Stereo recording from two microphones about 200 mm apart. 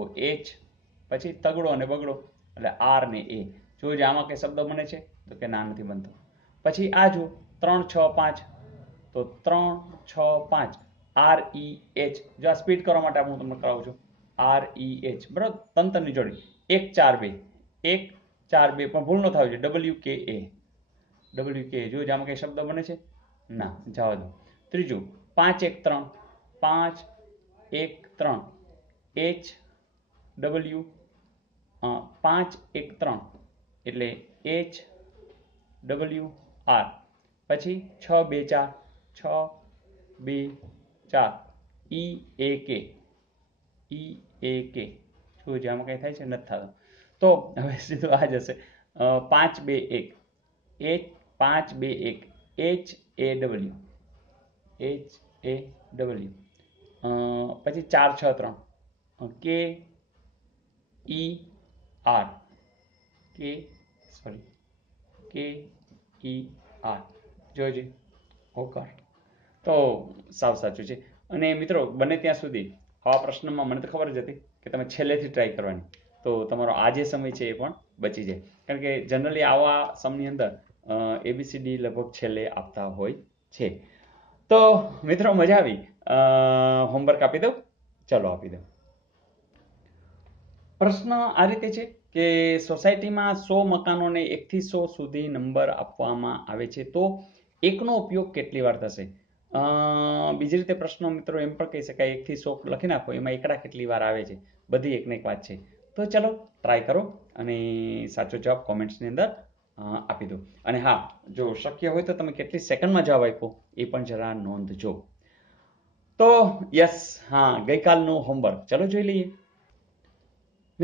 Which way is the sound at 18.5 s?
60° right (ahead or behind).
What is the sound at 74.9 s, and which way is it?
Speech, 50° right (ahead or behind).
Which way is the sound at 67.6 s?
60° right (ahead or behind).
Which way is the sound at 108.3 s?
50° right (ahead or behind).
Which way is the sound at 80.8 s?
50° right (ahead or behind).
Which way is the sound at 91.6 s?
85° right.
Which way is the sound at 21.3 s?
65° right (ahead or behind).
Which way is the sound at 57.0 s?
60° right (ahead or behind).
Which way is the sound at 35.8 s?
65° right (ahead or behind).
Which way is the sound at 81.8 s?
55° right (ahead or behind).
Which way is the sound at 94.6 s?
45° right (ahead or behind).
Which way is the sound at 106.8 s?
50° right (ahead or behind).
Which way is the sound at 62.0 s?
65° right (ahead or behind).